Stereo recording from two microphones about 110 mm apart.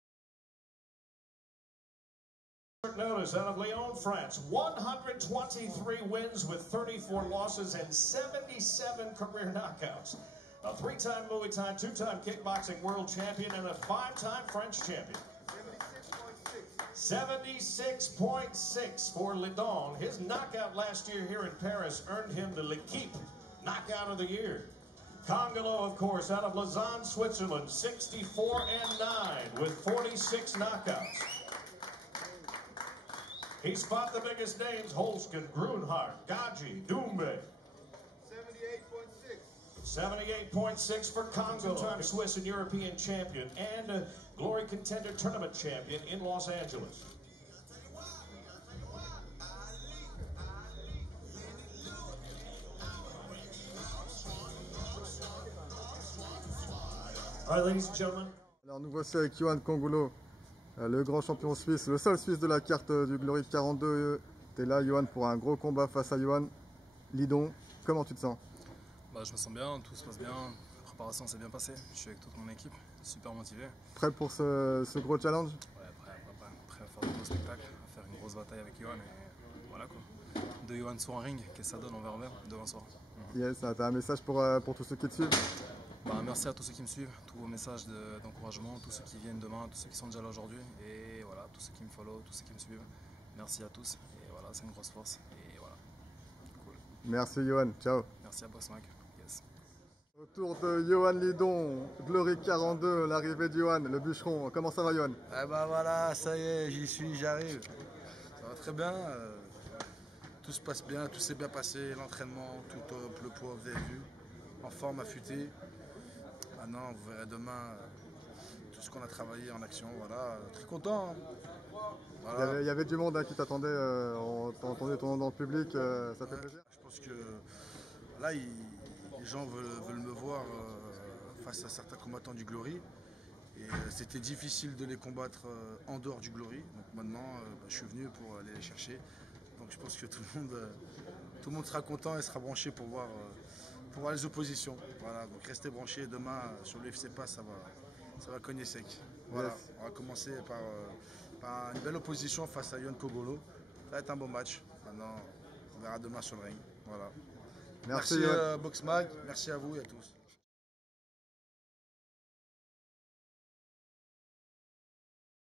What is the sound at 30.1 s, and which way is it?
A man's voice, 20° right (ahead or behind).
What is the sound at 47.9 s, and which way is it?
Music, 20° right (ahead or behind).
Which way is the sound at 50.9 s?
20° right (ahead or behind).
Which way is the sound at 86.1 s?
Centre (ahead or behind).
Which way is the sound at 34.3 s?
20° right (ahead or behind).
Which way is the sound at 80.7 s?
Centre (ahead or behind).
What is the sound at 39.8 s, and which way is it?
A man's voice, 20° right (ahead or behind).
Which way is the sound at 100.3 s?
Centre (ahead or behind).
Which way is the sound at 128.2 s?
Centre (ahead or behind).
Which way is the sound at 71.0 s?
Centre (ahead or behind).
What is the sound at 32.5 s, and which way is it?
Clapping, 50° left (ahead or behind).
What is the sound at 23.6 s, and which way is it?
A man's voice, 20° right (ahead or behind).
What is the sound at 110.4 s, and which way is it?
A man's voice, centre (ahead or behind).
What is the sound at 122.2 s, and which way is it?
Speech, 5° right (ahead or behind).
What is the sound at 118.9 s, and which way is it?
Speech, 5° right (ahead or behind).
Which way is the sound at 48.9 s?
20° right (ahead or behind).